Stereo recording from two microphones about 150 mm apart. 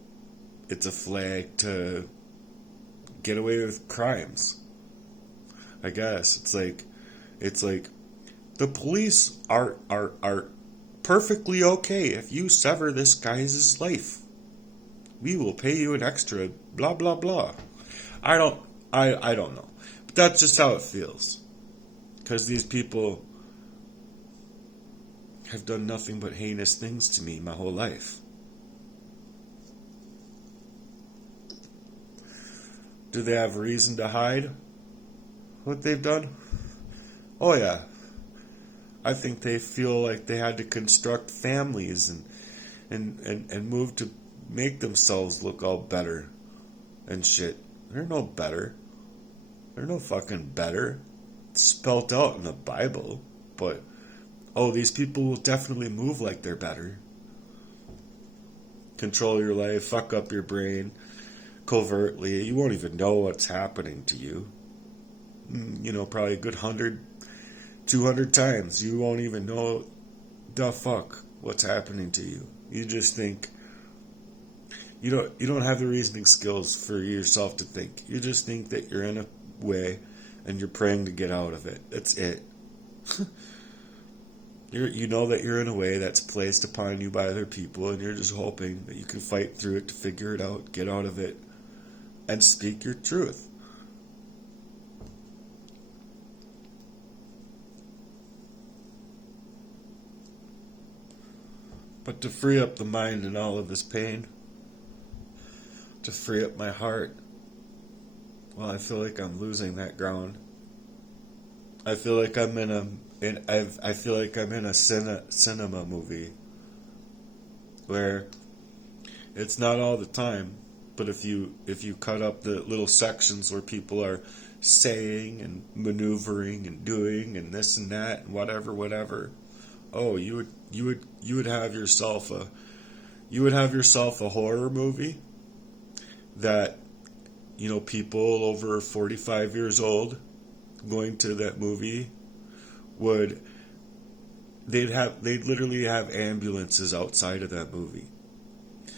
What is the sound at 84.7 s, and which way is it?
Speech, 10° left (ahead or behind).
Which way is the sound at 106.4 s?
15° left (ahead or behind).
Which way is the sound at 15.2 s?
10° left (ahead or behind).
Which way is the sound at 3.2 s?
15° left (ahead or behind).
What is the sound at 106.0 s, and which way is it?
Speech, 10° left (ahead or behind).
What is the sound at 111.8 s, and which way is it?
A man's voice, 10° left (ahead or behind).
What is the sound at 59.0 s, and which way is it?
Speech, 15° left (ahead or behind).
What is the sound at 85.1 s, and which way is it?
Speech, 15° left (ahead or behind).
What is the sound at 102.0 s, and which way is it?
Speech, 10° left (ahead or behind).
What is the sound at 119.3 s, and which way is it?
A man's voice, 10° left (ahead or behind).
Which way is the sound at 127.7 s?
10° left (ahead or behind).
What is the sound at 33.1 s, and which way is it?
Speech, 15° left (ahead or behind).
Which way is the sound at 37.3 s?
15° left (ahead or behind).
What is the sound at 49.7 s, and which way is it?
Speech, 15° left (ahead or behind).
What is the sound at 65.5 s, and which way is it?
Speech, 15° left (ahead or behind).